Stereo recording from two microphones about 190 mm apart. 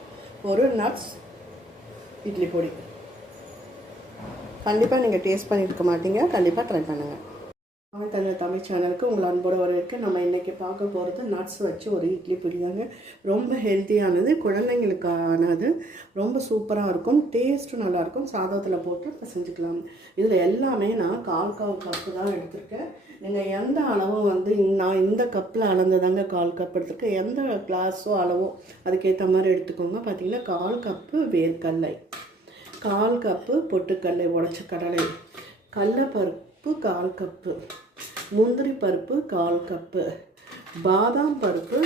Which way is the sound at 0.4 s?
30° right (ahead or behind).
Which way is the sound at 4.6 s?
20° right (ahead or behind).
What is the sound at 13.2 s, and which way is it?
Speech, 45° right (ahead or behind).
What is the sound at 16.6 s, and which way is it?
Speech, 35° right (ahead or behind).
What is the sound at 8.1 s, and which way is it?
Speech, 30° right (ahead or behind).